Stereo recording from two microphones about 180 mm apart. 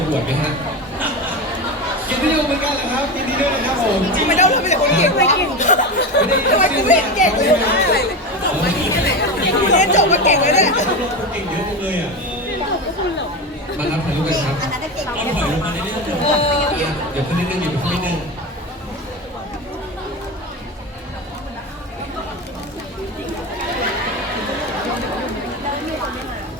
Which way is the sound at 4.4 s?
40° left (ahead or behind).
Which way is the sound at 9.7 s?
40° left (ahead or behind).